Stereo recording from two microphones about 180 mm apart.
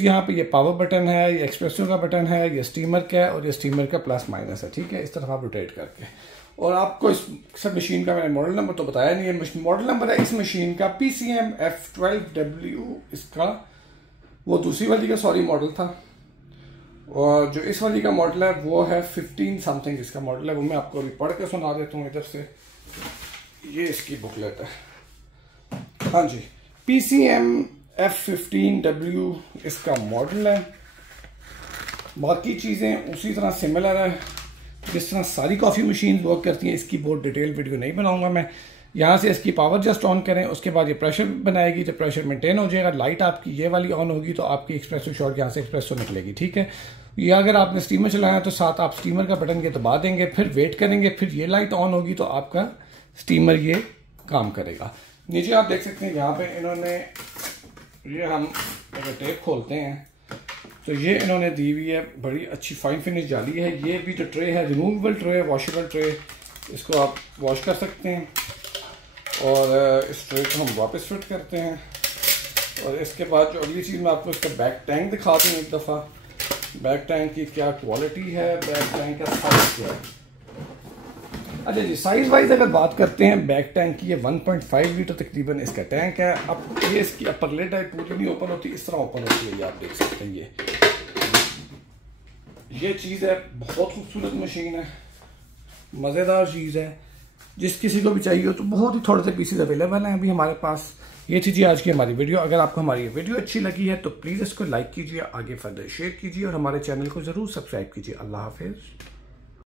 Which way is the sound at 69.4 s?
40° right (ahead or behind).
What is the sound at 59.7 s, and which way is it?
Speech, 40° right (ahead or behind).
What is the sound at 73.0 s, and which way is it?
Speech, 45° right (ahead or behind).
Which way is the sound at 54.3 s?
30° right (ahead or behind).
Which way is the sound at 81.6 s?
25° right (ahead or behind).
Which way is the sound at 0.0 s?
30° right (ahead or behind).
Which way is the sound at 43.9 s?
30° right (ahead or behind).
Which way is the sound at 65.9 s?
45° right (ahead or behind).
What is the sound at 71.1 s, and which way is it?
Speech, 50° right (ahead or behind).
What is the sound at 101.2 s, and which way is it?
Speech, 35° right (ahead or behind).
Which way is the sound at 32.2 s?
35° right (ahead or behind).